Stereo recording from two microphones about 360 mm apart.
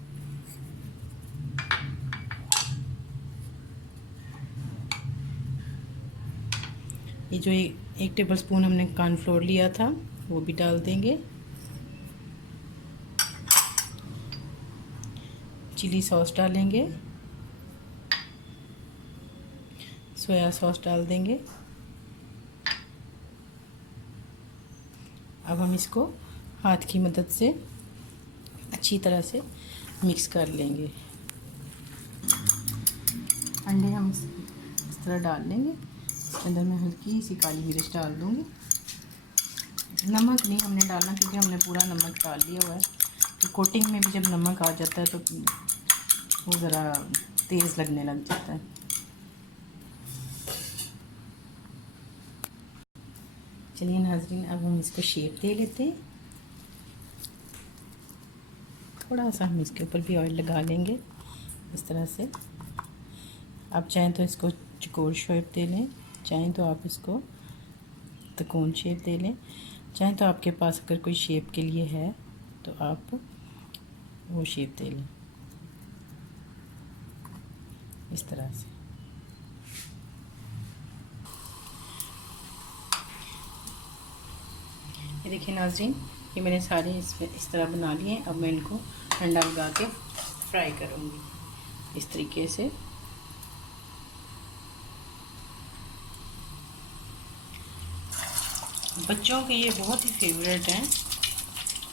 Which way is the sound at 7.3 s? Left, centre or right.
Centre.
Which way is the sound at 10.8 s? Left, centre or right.
Left.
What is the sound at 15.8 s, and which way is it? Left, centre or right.
A woman's voice, centre.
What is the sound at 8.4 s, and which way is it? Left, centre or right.
Speech, left.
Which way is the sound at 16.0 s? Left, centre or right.
Left.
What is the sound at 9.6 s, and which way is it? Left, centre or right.
A woman's voice, left.